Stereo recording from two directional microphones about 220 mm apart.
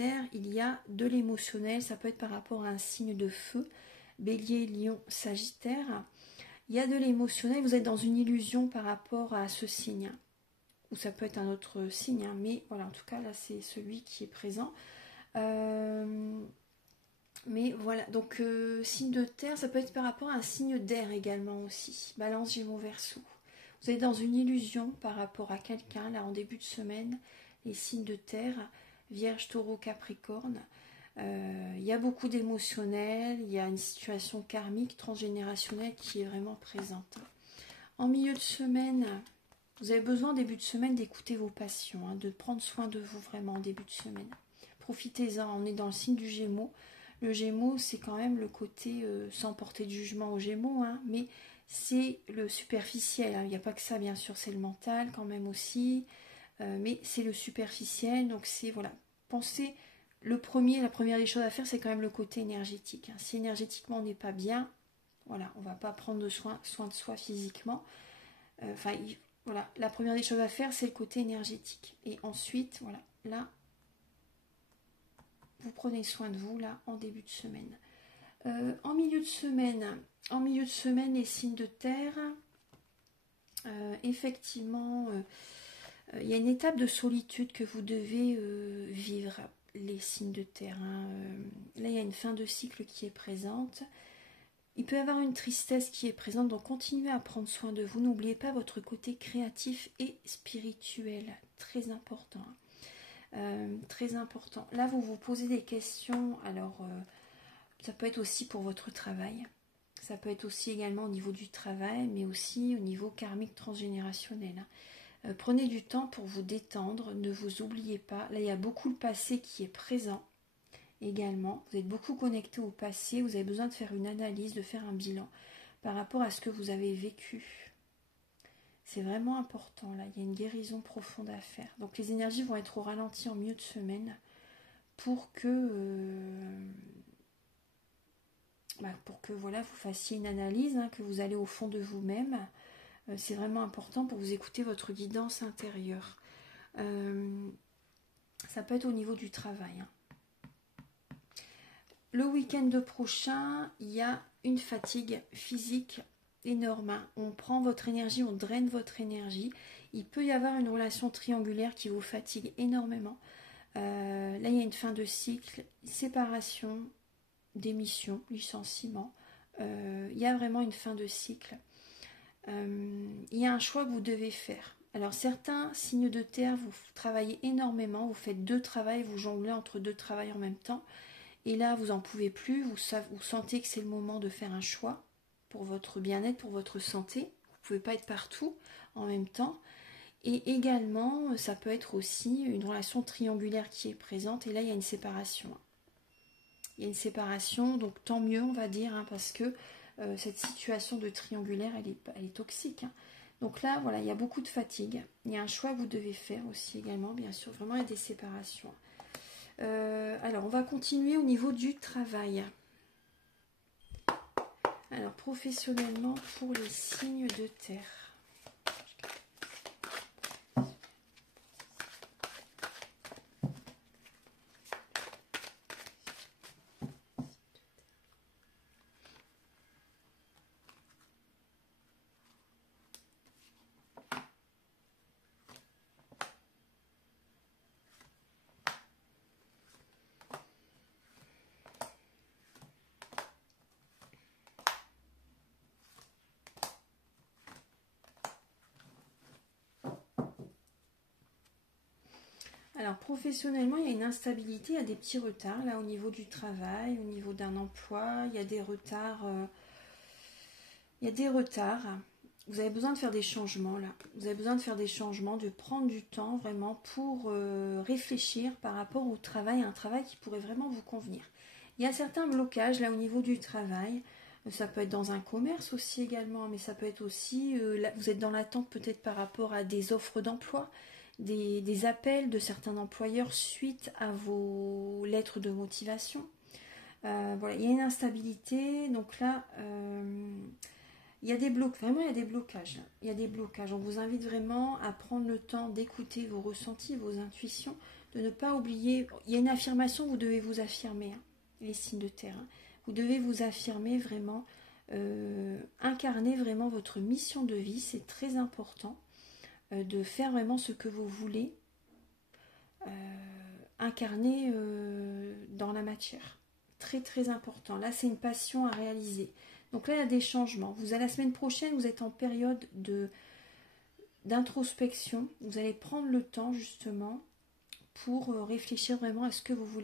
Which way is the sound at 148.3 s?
35° left (ahead or behind).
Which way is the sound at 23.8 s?
35° left (ahead or behind).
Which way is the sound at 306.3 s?
40° left (ahead or behind).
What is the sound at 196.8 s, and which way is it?
Speech, 40° left (ahead or behind).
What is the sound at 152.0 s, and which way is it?
Speech, 40° left (ahead or behind).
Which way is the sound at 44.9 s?
40° left (ahead or behind).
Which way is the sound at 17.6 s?
45° left (ahead or behind).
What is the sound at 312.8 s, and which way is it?
Speech, 40° left (ahead or behind).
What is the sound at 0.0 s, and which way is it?
Speech, 45° left (ahead or behind).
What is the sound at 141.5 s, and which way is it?
Speech, 35° left (ahead or behind).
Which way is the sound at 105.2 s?
35° left (ahead or behind).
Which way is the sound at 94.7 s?
35° left (ahead or behind).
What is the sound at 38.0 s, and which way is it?
Speech, 40° left (ahead or behind).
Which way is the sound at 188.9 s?
40° left (ahead or behind).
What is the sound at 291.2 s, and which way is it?
Speech, 35° left (ahead or behind).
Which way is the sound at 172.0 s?
40° left (ahead or behind).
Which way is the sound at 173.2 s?
40° left (ahead or behind).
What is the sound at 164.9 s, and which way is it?
Speech, 40° left (ahead or behind).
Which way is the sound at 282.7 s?
40° left (ahead or behind).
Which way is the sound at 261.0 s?
40° left (ahead or behind).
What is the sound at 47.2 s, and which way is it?
Speech, 35° left (ahead or behind).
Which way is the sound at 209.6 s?
40° left (ahead or behind).